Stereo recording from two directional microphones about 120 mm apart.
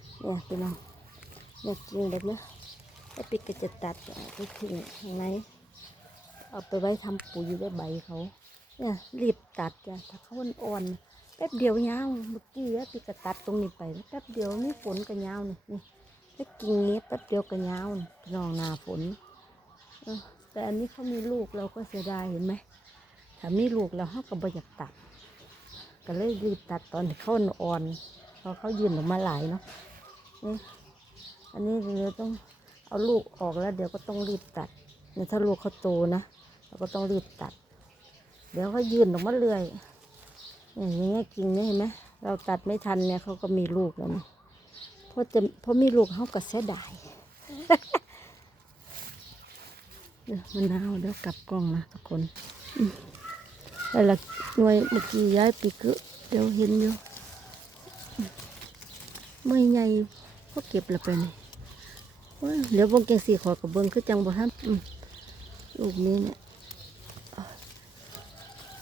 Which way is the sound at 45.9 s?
30° left (ahead or behind).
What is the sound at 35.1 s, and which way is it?
Speech, 25° left (ahead or behind).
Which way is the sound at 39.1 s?
10° left (ahead or behind).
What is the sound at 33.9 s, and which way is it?
Speech, 5° right (ahead or behind).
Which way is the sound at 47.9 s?
20° left (ahead or behind).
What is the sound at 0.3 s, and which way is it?
Speech, 30° left (ahead or behind).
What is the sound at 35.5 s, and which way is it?
Speech, 15° left (ahead or behind).